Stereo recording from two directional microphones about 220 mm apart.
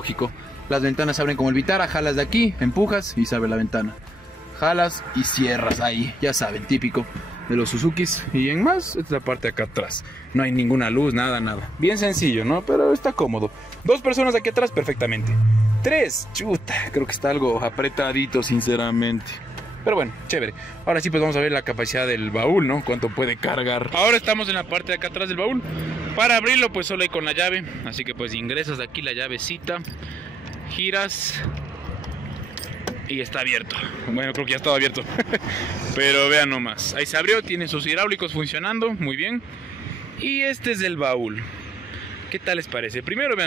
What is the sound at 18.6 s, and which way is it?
Speech, 20° left (ahead or behind).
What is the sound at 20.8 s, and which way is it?
Speech, 5° right (ahead or behind).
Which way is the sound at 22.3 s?
10° left (ahead or behind).